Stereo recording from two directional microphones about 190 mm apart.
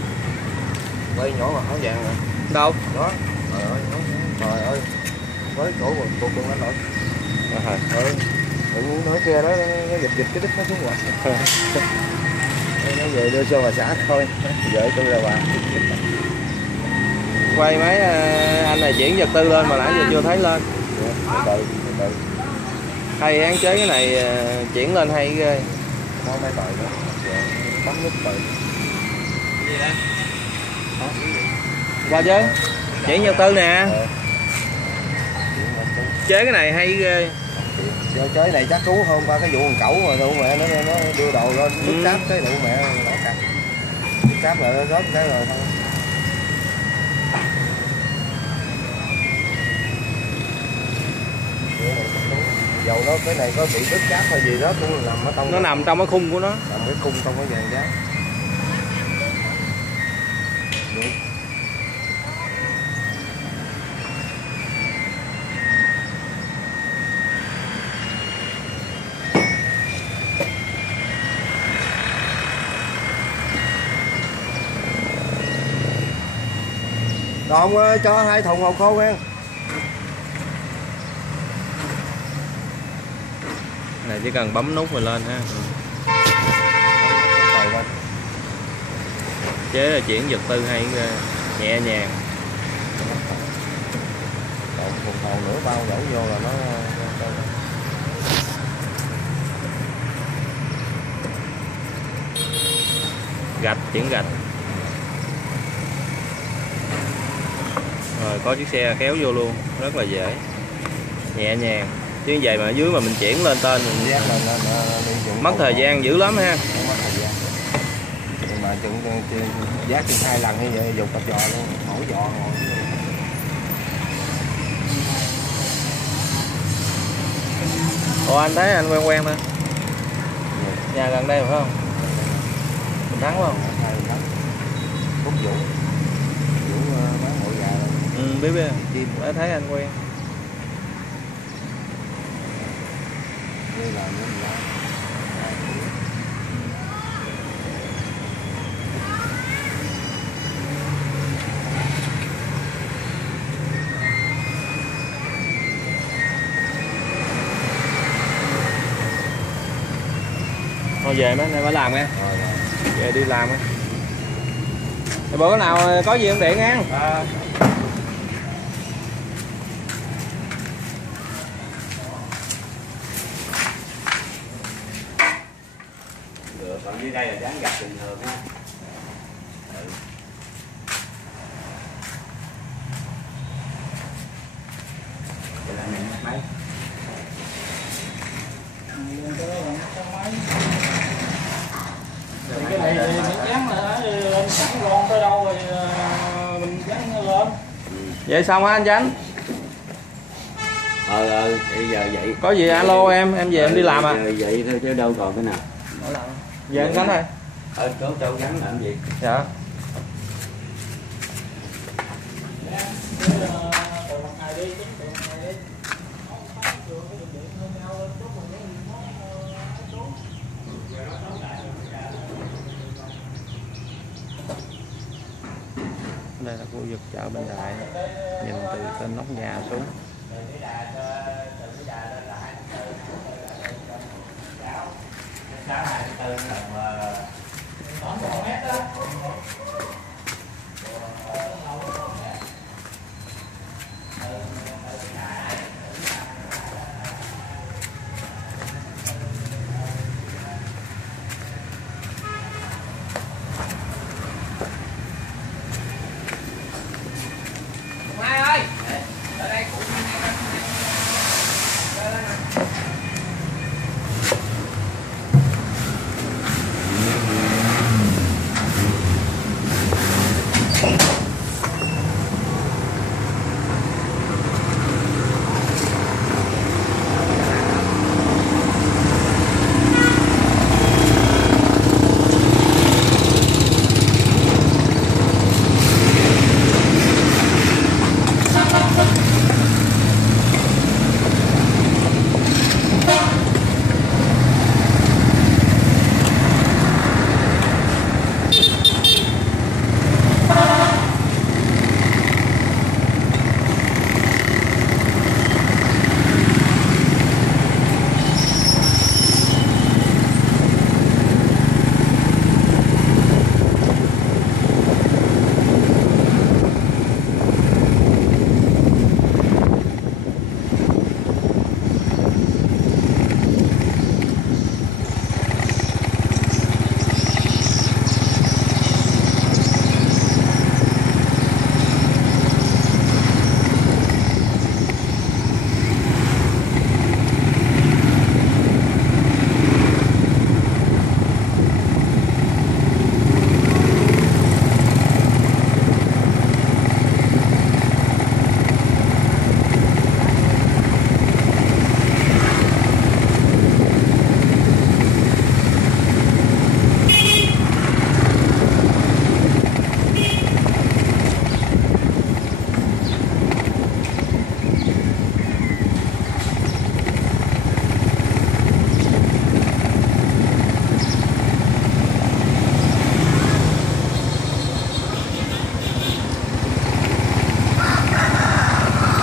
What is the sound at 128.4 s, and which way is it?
Speech, centre (ahead or behind).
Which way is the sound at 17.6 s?
10° right (ahead or behind).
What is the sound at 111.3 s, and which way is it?
Speech, 10° right (ahead or behind).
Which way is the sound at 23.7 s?
10° right (ahead or behind).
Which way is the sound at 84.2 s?
10° right (ahead or behind).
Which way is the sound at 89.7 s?
10° right (ahead or behind).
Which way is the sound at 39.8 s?
35° left (ahead or behind).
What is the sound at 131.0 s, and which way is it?
Speech, centre (ahead or behind).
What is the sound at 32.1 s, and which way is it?
Speech, centre (ahead or behind).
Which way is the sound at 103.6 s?
10° right (ahead or behind).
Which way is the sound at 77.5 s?
35° left (ahead or behind).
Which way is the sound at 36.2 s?
15° right (ahead or behind).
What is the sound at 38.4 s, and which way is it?
Speech, 30° left (ahead or behind).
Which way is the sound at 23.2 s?
15° right (ahead or behind).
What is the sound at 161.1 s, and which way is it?
Speech, centre (ahead or behind).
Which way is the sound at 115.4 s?
10° right (ahead or behind).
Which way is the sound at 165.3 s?
25° right (ahead or behind).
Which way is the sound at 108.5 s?
10° right (ahead or behind).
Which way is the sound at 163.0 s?
10° right (ahead or behind).